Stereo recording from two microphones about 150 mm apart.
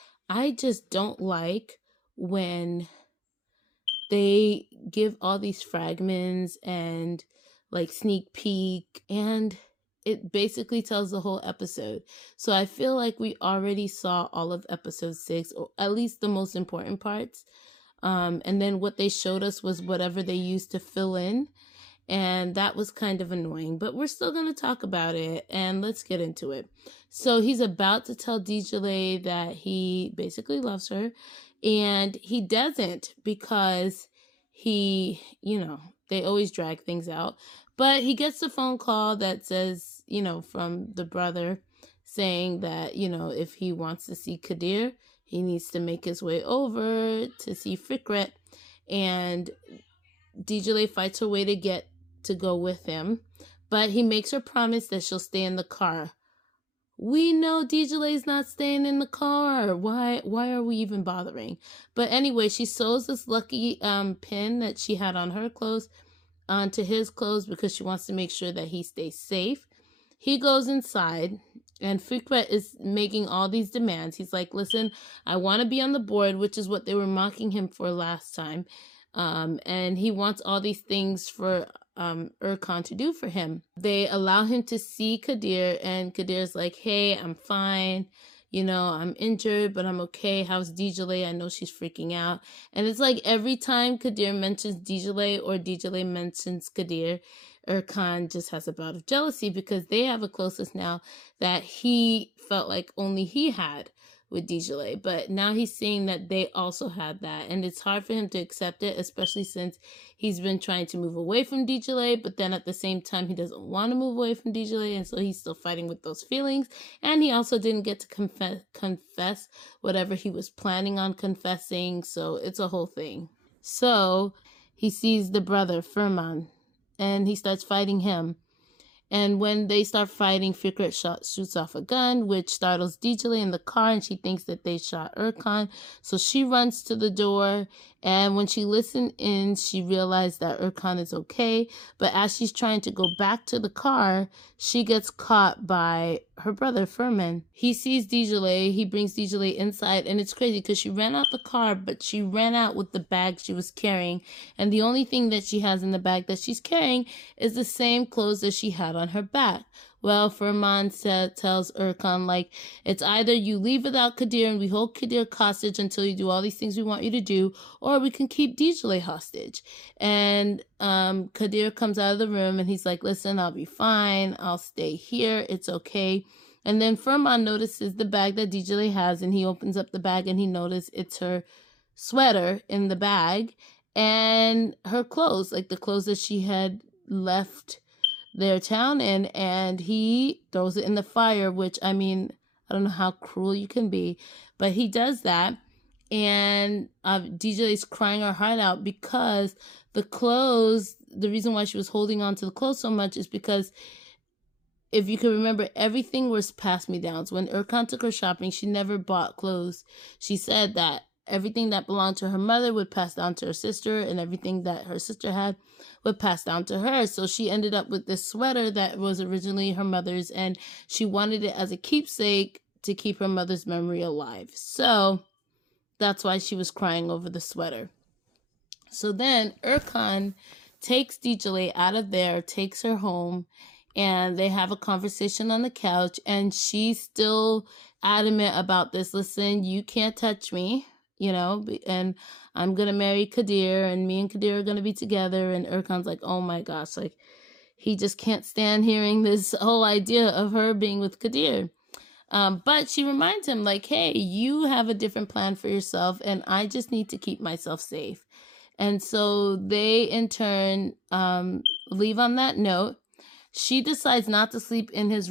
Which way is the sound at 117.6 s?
40° left (ahead or behind).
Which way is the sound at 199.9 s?
40° left (ahead or behind).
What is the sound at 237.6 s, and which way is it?
Speech, 40° left (ahead or behind).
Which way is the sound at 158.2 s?
15° left (ahead or behind).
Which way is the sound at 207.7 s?
15° left (ahead or behind).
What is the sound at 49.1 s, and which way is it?
Speech, 45° left (ahead or behind).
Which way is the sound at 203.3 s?
40° left (ahead or behind).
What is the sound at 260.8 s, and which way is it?
Speech, 40° left (ahead or behind).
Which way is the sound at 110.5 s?
40° left (ahead or behind).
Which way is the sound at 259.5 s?
35° left (ahead or behind).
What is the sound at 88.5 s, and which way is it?
Speech, 40° left (ahead or behind).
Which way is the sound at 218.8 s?
50° left (ahead or behind).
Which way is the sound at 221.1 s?
40° left (ahead or behind).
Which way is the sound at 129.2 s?
45° left (ahead or behind).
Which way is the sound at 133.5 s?
30° left (ahead or behind).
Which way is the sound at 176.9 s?
35° left (ahead or behind).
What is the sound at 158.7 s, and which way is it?
Speech, 35° left (ahead or behind).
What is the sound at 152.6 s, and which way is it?
Speech, 40° left (ahead or behind).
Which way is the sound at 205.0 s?
40° left (ahead or behind).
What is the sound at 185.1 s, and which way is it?
Speech, 10° left (ahead or behind).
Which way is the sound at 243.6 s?
25° left (ahead or behind).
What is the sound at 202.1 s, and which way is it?
Speech, 55° left (ahead or behind).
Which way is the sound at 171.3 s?
40° left (ahead or behind).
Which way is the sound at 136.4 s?
30° left (ahead or behind).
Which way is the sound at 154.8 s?
50° left (ahead or behind).